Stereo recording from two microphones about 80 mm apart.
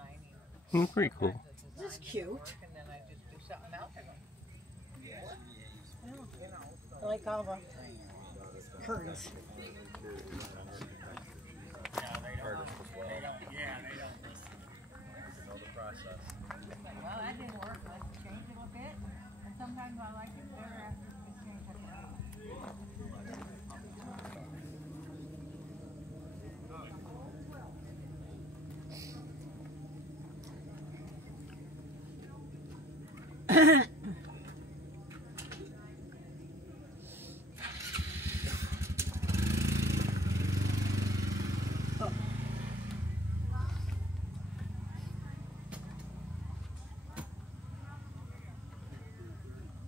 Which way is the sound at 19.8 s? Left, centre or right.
Right.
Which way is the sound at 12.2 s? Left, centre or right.
Right.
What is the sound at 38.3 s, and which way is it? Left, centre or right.
Vehicle, right.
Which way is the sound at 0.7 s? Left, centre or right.
Left.